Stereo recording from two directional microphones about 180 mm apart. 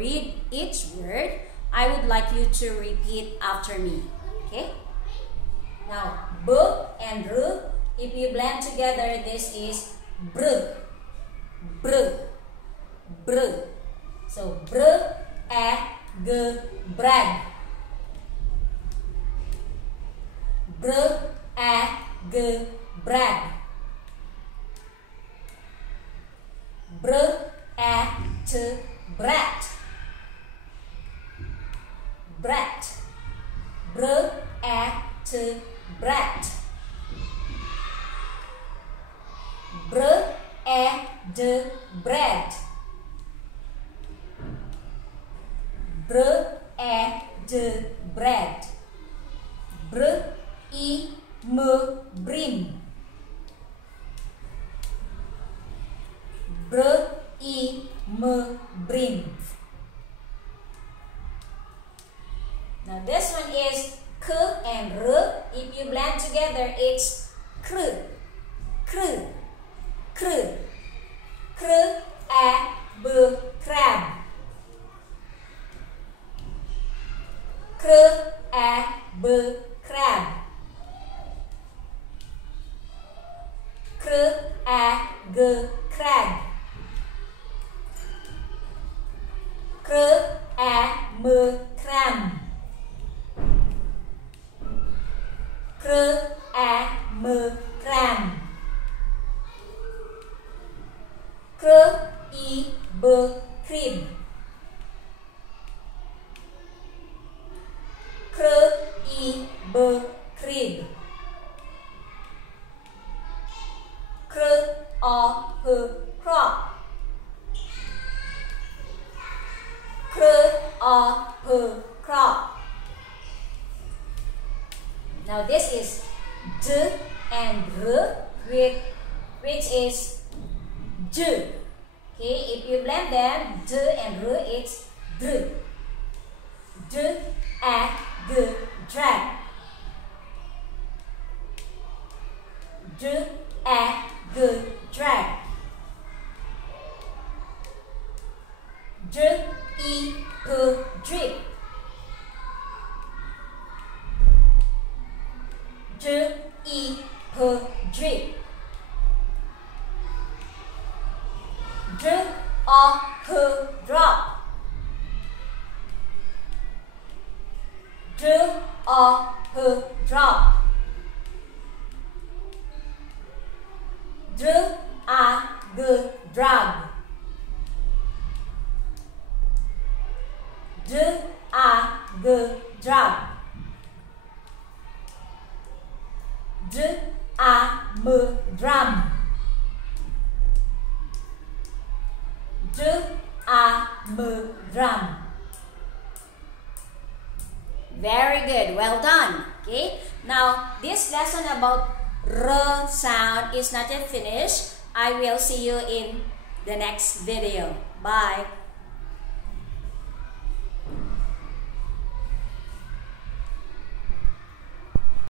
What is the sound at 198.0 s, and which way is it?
A woman's voice, 15° left (ahead or behind).